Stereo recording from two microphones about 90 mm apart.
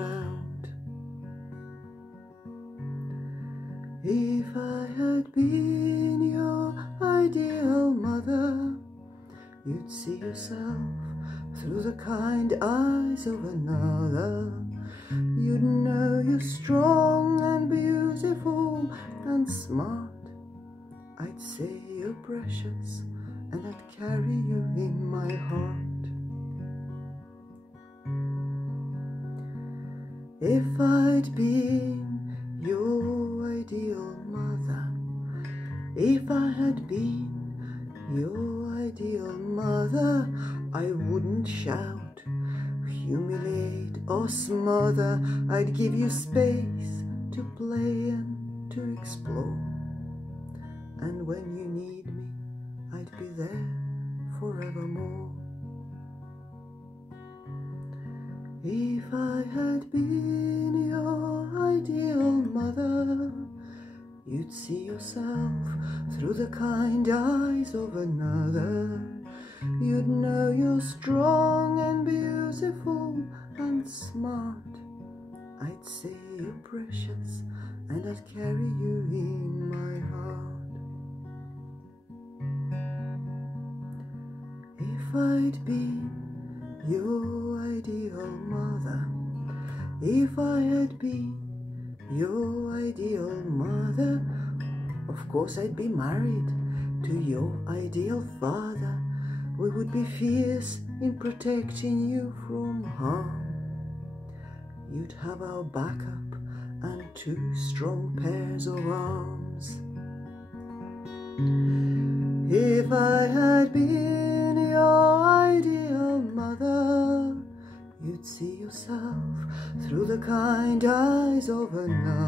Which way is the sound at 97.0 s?
15° right (ahead or behind).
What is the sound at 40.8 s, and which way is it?
Music, 15° right (ahead or behind).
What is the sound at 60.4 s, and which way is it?
Music, 20° right (ahead or behind).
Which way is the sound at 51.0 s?
30° right (ahead or behind).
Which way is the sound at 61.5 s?
20° right (ahead or behind).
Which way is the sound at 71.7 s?
15° right (ahead or behind).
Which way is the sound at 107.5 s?
15° right (ahead or behind).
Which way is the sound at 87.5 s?
20° right (ahead or behind).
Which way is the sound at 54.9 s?
10° left (ahead or behind).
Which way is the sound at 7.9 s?
65° right (ahead or behind).